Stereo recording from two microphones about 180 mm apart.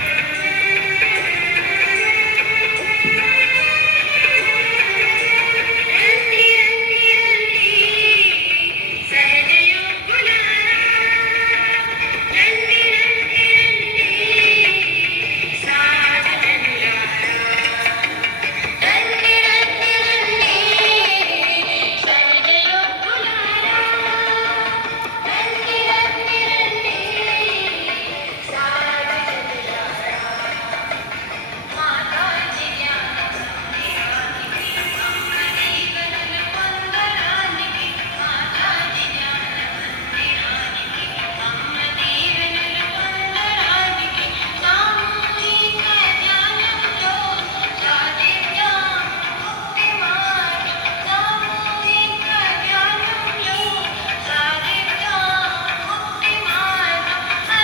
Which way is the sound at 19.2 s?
50° right (ahead or behind).